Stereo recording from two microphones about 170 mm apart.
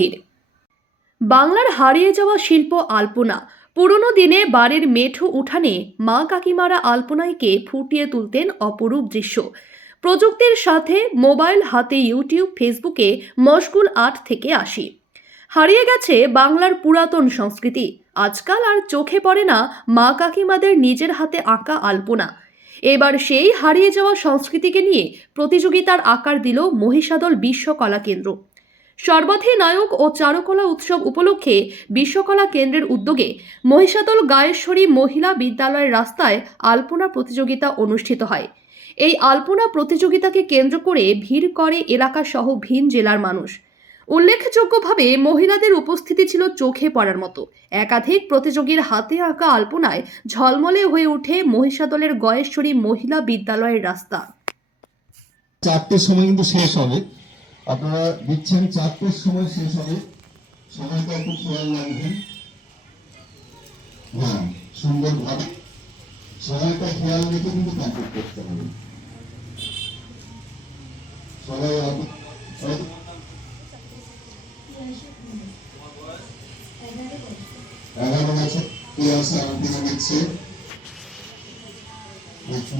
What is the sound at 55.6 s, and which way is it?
Speech, 50° right (ahead or behind).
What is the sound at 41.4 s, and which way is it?
A woman's voice, 15° right (ahead or behind).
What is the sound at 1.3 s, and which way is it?
A woman's voice, 10° right (ahead or behind).